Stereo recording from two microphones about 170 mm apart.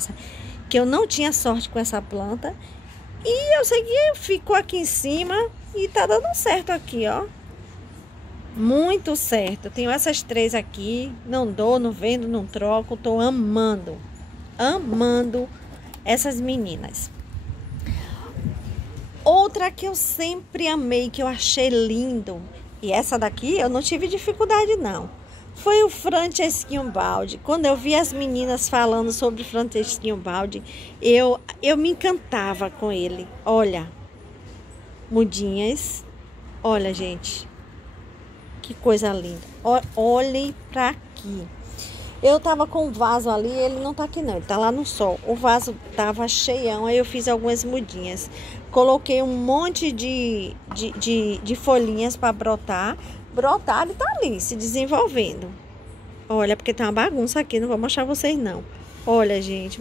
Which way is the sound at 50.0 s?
50° left (ahead or behind).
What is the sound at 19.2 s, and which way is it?
Speech, centre (ahead or behind).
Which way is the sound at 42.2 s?
35° right (ahead or behind).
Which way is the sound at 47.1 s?
45° left (ahead or behind).